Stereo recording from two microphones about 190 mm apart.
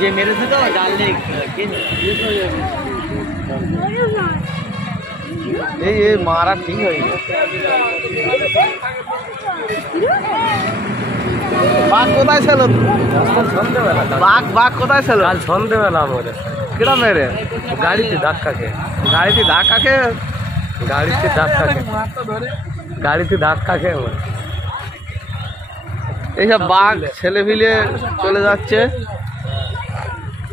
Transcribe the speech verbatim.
ये मेरे से तो डालने ये ये मारा ठीक है बाघ কোথায় ছিল সন্ধ্যেবেলা বাঘ বাঘ কোথায় ছিল কাল সন্ধ্যেবেলা মরে কিরা মেরে গাড়িতে ধাক্কা খেয়ে গাড়িতে ধাক্কা খেয়ে গাড়িতে ধাক্কা খেয়ে গাড়িতে ধাক্কা খেয়ে মরে এইসব বাঘ ছেলে ফিলে চলে যাচ্ছে।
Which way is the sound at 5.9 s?
10° right (ahead or behind).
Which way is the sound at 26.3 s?
10° right (ahead or behind).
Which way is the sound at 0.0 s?
55° right (ahead or behind).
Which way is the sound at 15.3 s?
5° right (ahead or behind).